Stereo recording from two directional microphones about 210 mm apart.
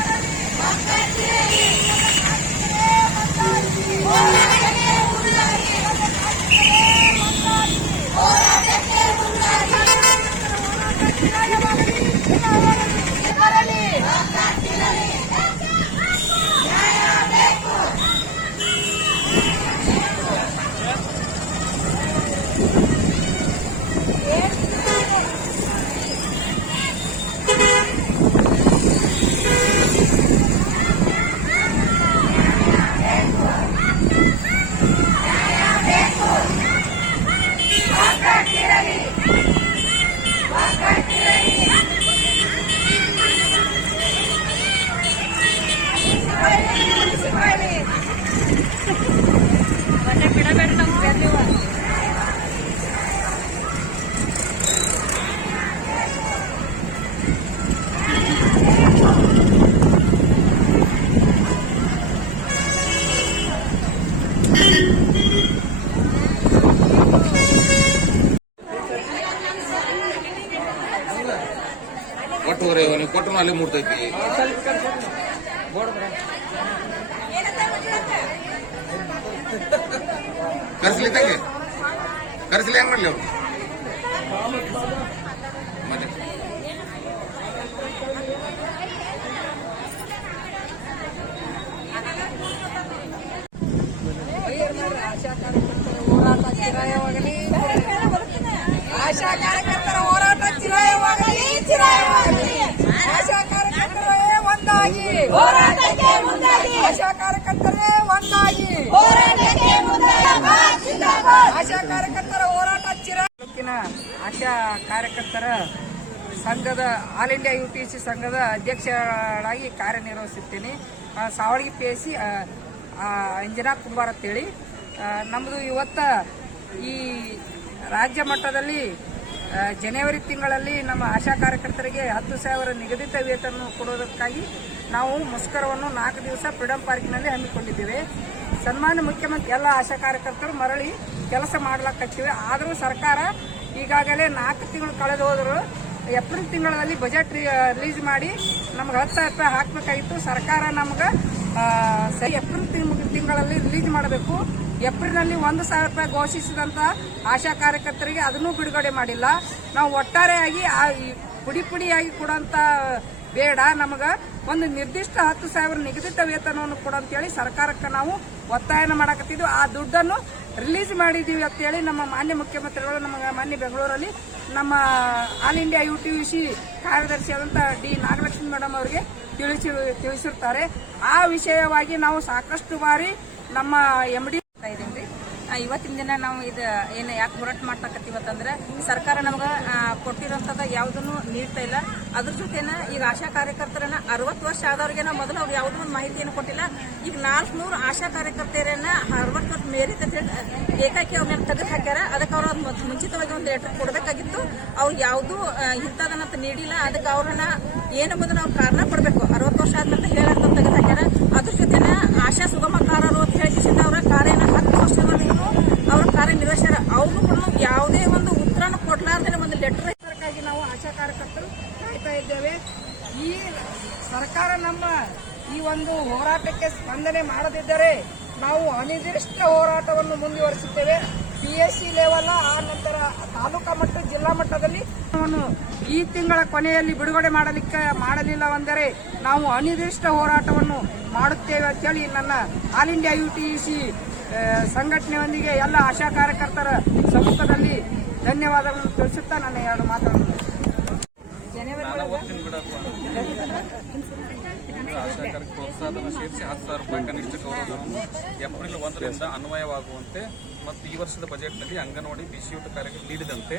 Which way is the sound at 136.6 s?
5° left (ahead or behind).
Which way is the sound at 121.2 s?
10° left (ahead or behind).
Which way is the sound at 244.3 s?
10° left (ahead or behind).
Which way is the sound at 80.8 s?
55° left (ahead or behind).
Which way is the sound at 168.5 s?
10° left (ahead or behind).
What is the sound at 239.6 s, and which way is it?
Speech, 5° left (ahead or behind).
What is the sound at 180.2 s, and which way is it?
A woman's voice, 10° left (ahead or behind).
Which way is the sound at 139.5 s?
15° left (ahead or behind).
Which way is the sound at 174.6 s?
15° left (ahead or behind).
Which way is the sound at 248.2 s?
10° left (ahead or behind).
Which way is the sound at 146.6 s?
5° left (ahead or behind).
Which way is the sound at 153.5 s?
10° left (ahead or behind).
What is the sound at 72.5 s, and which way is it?
A man's voice, 45° left (ahead or behind).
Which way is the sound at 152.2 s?
10° left (ahead or behind).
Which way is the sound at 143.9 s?
10° left (ahead or behind).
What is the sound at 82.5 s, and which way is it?
A man's voice, 60° left (ahead or behind).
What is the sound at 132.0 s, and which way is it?
Speech, 5° left (ahead or behind).